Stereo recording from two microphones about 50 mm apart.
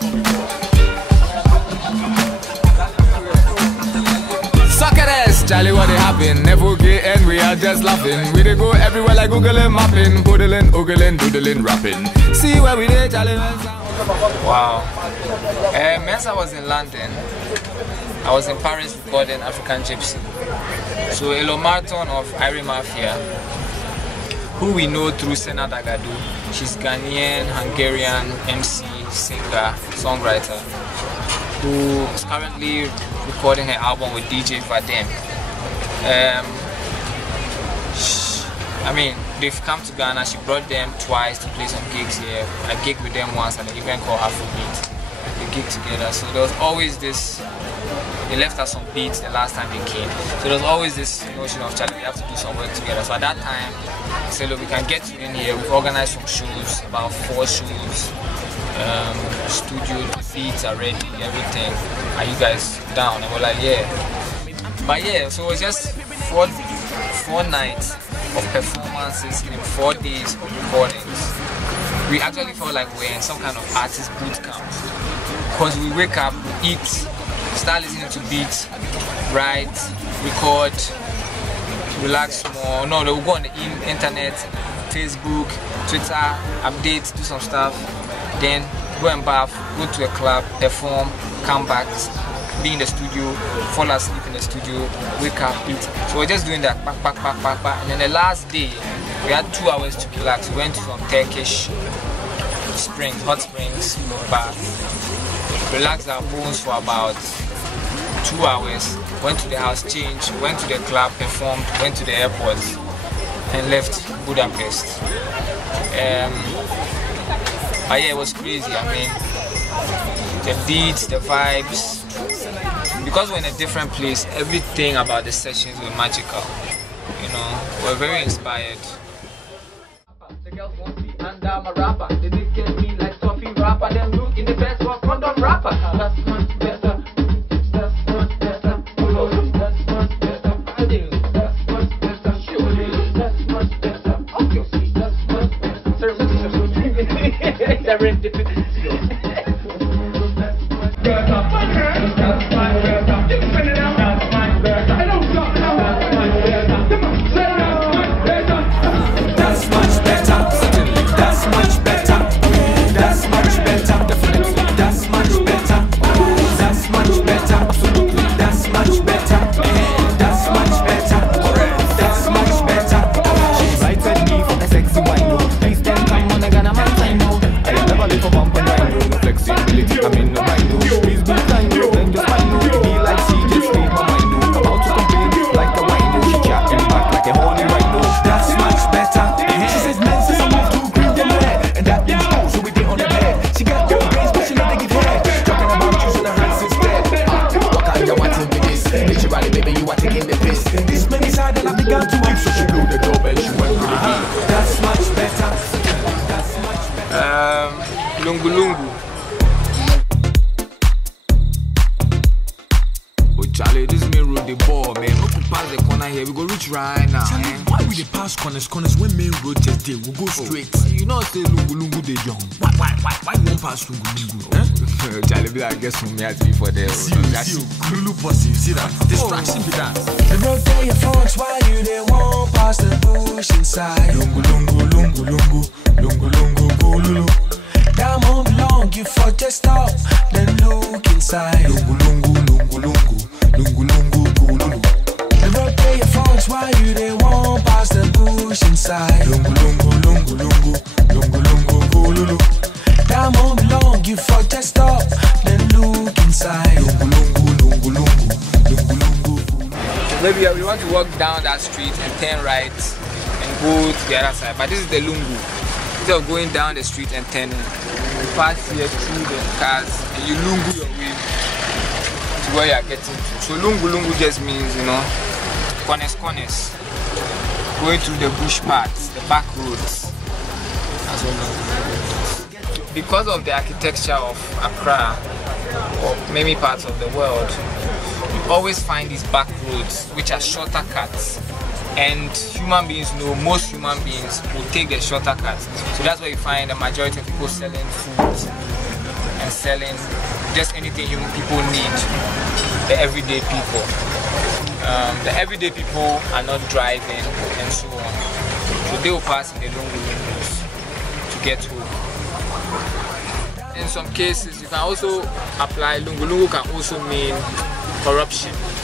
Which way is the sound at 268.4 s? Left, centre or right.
Centre.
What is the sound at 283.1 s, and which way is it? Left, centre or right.
Speech, centre.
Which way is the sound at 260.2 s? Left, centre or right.
Right.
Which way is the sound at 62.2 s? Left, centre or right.
Centre.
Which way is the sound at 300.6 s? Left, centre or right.
Centre.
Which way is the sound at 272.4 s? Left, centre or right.
Centre.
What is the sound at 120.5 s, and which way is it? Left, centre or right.
Speech, centre.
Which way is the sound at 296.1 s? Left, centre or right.
Centre.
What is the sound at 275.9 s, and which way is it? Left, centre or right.
Speech, centre.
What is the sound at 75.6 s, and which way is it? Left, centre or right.
Speech, centre.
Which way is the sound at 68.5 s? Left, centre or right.
Centre.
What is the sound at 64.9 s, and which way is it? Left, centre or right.
Speech, centre.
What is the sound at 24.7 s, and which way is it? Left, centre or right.
Speech, centre.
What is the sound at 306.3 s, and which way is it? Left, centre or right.
Speech, centre.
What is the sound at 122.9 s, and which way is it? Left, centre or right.
Speech, centre.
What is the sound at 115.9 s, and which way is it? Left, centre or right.
Speech, centre.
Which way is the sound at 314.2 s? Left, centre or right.
Centre.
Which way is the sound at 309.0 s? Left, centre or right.
Centre.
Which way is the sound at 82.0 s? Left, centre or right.
Centre.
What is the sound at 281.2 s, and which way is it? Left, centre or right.
Speech, centre.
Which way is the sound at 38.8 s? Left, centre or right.
Centre.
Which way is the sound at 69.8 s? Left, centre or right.
Centre.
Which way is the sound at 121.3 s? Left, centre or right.
Centre.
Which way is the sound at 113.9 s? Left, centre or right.
Centre.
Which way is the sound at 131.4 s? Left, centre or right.
Centre.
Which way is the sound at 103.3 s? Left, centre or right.
Centre.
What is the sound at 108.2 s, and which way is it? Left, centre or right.
Speech, centre.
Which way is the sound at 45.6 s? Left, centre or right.
Centre.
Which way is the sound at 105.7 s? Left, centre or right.
Centre.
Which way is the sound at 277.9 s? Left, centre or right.
Centre.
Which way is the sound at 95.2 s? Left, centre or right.
Centre.